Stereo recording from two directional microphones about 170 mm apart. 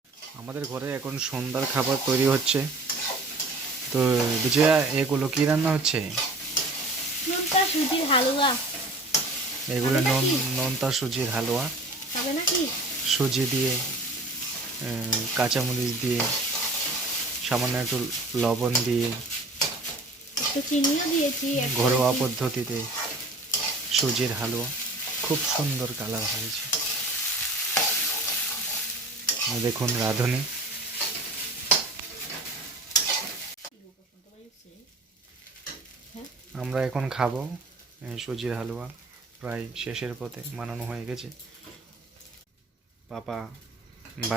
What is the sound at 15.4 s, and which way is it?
Speech, 5° right (ahead or behind).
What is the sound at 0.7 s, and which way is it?
Speech, 5° right (ahead or behind).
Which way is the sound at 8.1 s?
30° left (ahead or behind).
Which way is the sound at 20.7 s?
45° left (ahead or behind).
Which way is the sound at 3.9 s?
10° right (ahead or behind).